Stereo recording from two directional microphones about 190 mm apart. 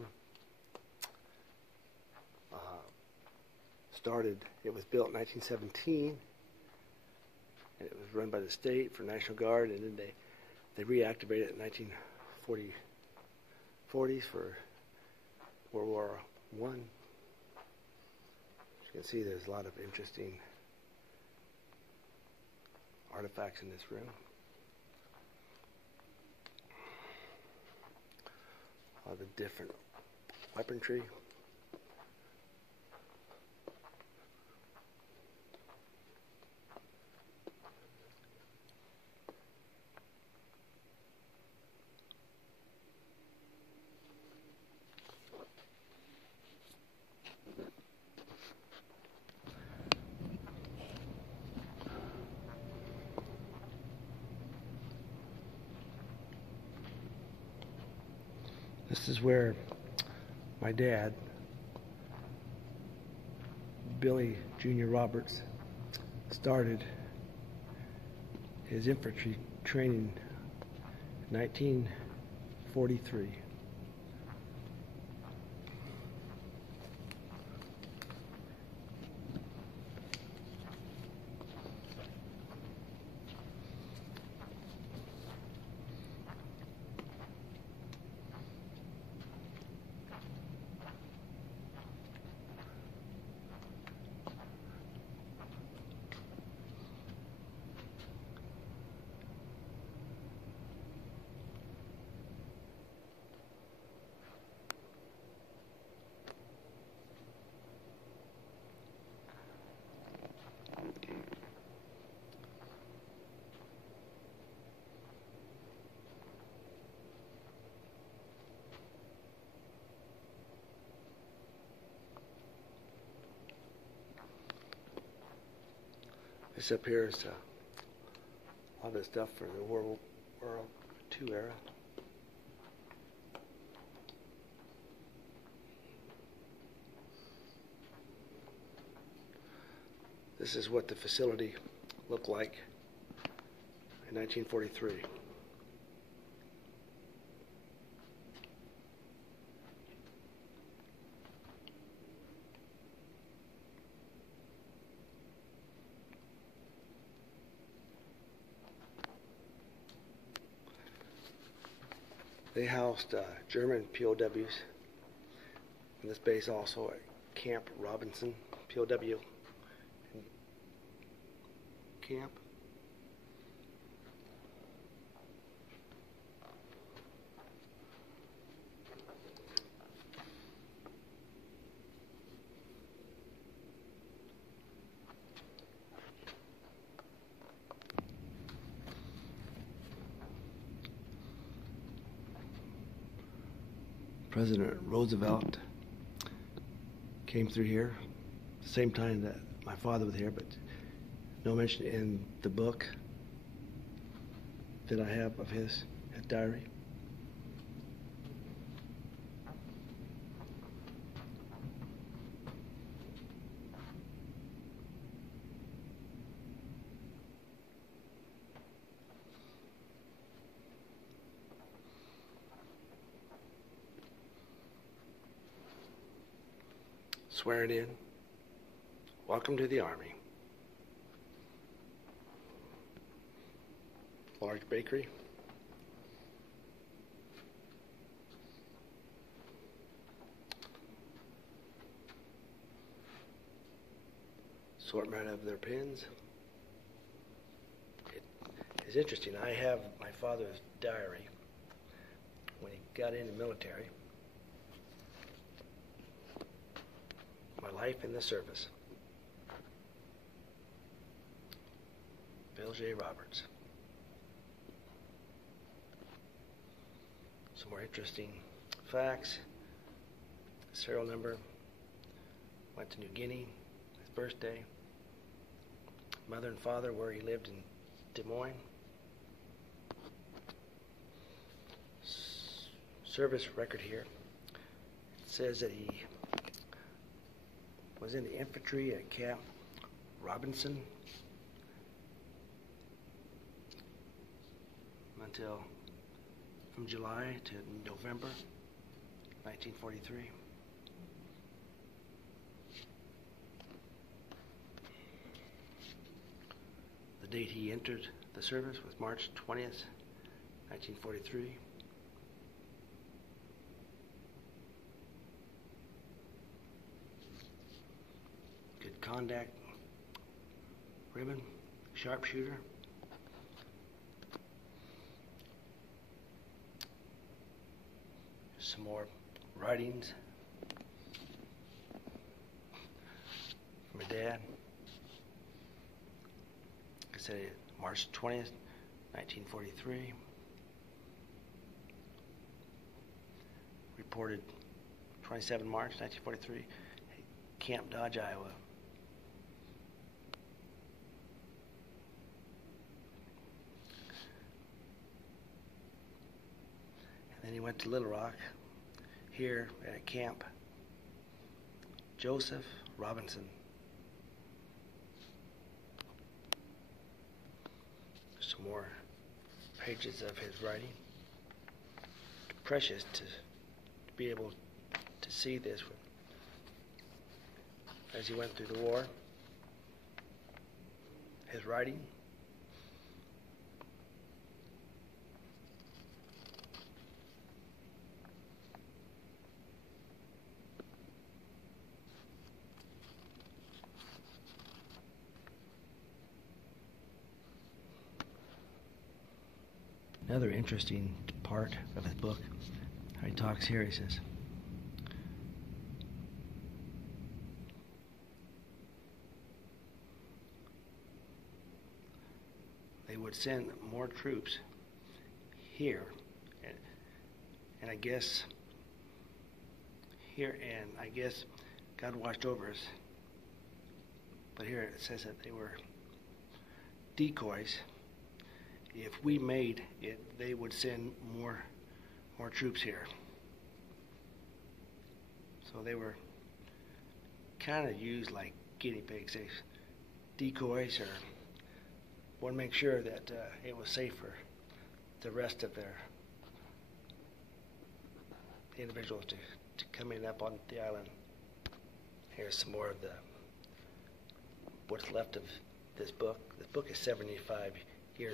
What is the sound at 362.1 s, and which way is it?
A man's voice, centre (ahead or behind).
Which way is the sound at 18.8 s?
20° right (ahead or behind).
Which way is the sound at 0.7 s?
15° right (ahead or behind).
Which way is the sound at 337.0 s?
5° right (ahead or behind).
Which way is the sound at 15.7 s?
15° right (ahead or behind).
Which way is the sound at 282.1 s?
5° right (ahead or behind).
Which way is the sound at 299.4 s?
5° right (ahead or behind).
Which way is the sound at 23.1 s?
15° right (ahead or behind).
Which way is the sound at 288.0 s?
15° right (ahead or behind).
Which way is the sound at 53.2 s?
10° right (ahead or behind).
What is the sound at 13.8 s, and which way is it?
Speech, 15° right (ahead or behind).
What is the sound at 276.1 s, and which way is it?
Speech, centre (ahead or behind).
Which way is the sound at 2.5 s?
20° right (ahead or behind).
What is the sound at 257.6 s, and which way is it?
Speech, 5° right (ahead or behind).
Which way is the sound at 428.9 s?
Centre (ahead or behind).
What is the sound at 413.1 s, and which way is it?
Speech, centre (ahead or behind).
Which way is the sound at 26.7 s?
5° right (ahead or behind).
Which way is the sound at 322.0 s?
5° right (ahead or behind).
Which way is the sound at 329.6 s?
5° right (ahead or behind).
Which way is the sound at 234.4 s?
Centre (ahead or behind).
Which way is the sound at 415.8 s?
Centre (ahead or behind).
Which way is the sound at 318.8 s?
5° right (ahead or behind).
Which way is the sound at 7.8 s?
10° right (ahead or behind).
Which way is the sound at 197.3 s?
Centre (ahead or behind).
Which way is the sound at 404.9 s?
Centre (ahead or behind).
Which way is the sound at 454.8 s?
5° right (ahead or behind).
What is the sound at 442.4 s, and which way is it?
Speech, 5° right (ahead or behind).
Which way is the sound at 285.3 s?
10° right (ahead or behind).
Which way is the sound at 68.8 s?
10° right (ahead or behind).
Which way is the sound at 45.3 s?
15° right (ahead or behind).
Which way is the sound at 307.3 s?
5° right (ahead or behind).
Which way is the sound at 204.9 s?
5° right (ahead or behind).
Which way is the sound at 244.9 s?
5° right (ahead or behind).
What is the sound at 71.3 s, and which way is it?
Speech, 5° right (ahead or behind).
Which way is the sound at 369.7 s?
Centre (ahead or behind).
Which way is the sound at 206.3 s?
Centre (ahead or behind).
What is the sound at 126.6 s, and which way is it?
Speech, 5° right (ahead or behind).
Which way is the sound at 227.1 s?
5° right (ahead or behind).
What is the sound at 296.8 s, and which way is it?
Speech, 5° right (ahead or behind).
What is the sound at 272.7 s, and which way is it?
Speech, centre (ahead or behind).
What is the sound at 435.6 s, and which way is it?
Speech, centre (ahead or behind).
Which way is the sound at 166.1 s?
Centre (ahead or behind).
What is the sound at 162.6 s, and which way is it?
Speech, centre (ahead or behind).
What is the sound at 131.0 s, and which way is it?
Speech, 15° left (ahead or behind).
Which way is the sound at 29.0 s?
15° right (ahead or behind).